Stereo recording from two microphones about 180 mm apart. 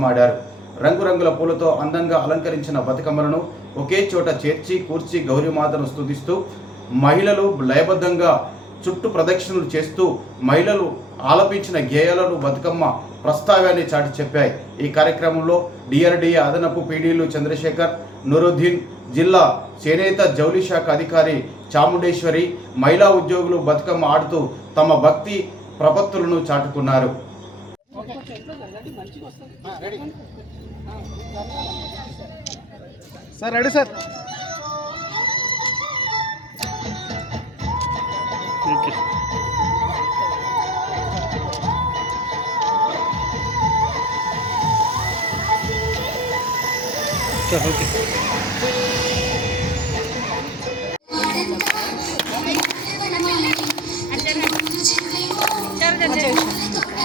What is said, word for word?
ఆడారు. రంగురంగుల పూలతో అందంగా అలంకరించిన బతుకమ్మలను ఒకే చోట చేర్చి కూర్చి గౌరీమాతను స్తుతిస్తూ మహిళలు లయబద్ధంగా చుట్టూ ప్రదక్షిణలు చేస్తూ మహిళలు ఆలపించిన గేయాలను బతుకమ్మ ప్రస్తావాన్ని చాటి చెప్పాయి. ఈ కార్యక్రమంలో డిఆర్డీఏ అదనపు పీడీలు చంద్రశేఖర్, నూరుద్దీన్, జిల్లా చేనేత జౌలి శాఖ అధికారి చాముండేశ్వరి, మహిళా ఉద్యోగులు బతుకమ్మ ఆడుతూ తమ భక్తి ప్రపత్తులను చాటుకున్నారు. Sir ready sir. Okay sir okay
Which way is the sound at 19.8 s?
Centre (ahead or behind).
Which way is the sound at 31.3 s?
40° right (ahead or behind).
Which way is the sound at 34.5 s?
30° right (ahead or behind).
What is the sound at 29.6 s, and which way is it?
Speech, 25° right (ahead or behind).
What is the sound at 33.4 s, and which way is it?
A man's voice, 25° left (ahead or behind).